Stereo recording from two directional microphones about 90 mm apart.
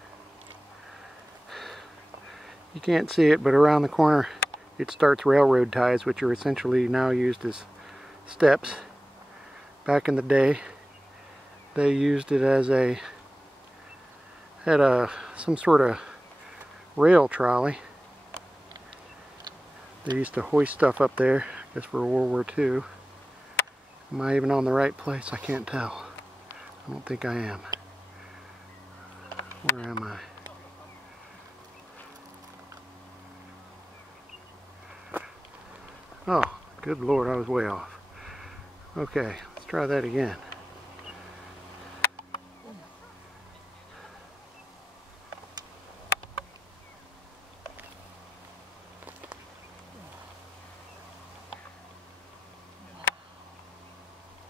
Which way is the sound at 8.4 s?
10° right (ahead or behind).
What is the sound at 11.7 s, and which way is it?
Speech, 10° right (ahead or behind).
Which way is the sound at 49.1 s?
20° right (ahead or behind).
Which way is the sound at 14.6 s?
10° right (ahead or behind).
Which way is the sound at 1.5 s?
Centre (ahead or behind).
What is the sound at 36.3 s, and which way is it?
Speech, 5° right (ahead or behind).